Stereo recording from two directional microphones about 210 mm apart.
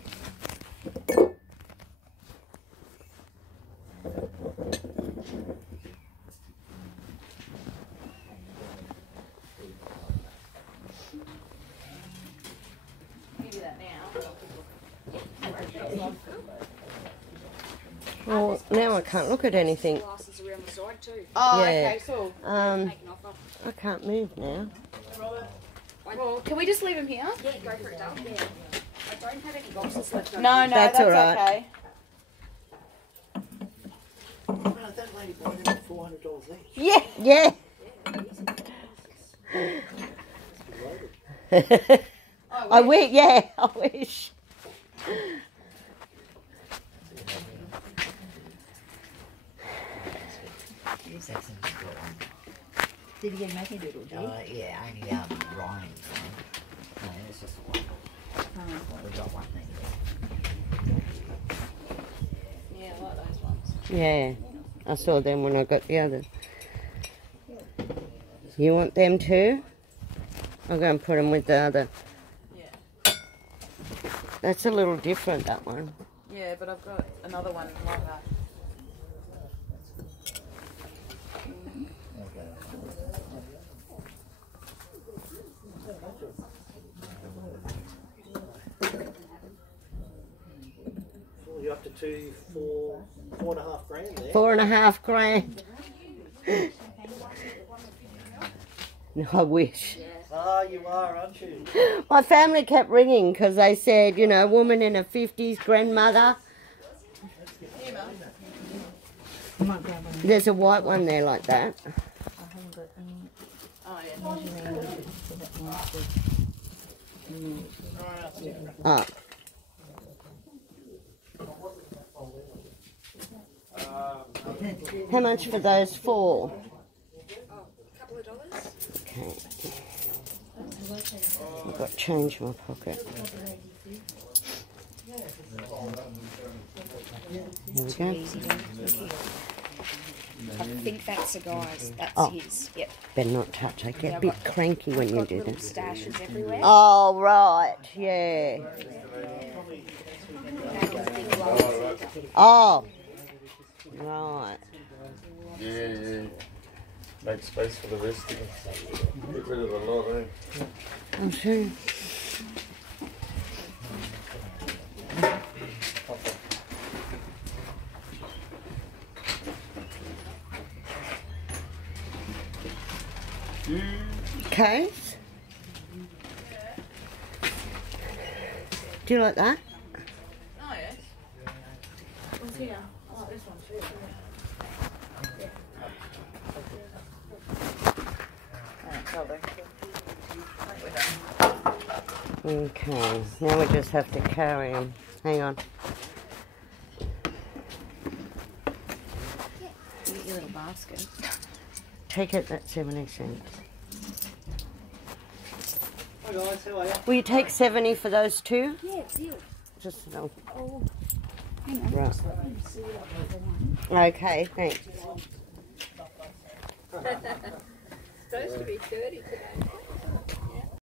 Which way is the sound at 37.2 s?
25° right (ahead or behind).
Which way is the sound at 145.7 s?
Centre (ahead or behind).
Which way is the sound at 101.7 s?
40° right (ahead or behind).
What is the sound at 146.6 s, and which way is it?
Speech, 35° right (ahead or behind).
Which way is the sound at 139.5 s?
25° left (ahead or behind).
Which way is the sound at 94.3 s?
50° right (ahead or behind).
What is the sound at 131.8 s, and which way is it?
Speech, 30° right (ahead or behind).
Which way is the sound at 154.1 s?
35° right (ahead or behind).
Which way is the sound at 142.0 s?
35° right (ahead or behind).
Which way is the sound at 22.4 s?
35° right (ahead or behind).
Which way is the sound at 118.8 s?
50° right (ahead or behind).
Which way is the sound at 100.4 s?
15° right (ahead or behind).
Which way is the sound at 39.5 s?
35° right (ahead or behind).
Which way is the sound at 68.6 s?
50° right (ahead or behind).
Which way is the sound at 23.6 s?
35° right (ahead or behind).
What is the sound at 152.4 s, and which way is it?
Speech, 45° right (ahead or behind).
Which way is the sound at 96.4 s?
45° right (ahead or behind).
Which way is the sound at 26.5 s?
40° right (ahead or behind).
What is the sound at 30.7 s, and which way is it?
A woman's voice, 45° right (ahead or behind).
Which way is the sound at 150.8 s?
15° left (ahead or behind).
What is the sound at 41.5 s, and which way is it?
Speech, 35° right (ahead or behind).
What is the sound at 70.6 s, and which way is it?
Speech, 50° right (ahead or behind).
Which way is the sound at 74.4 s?
30° right (ahead or behind).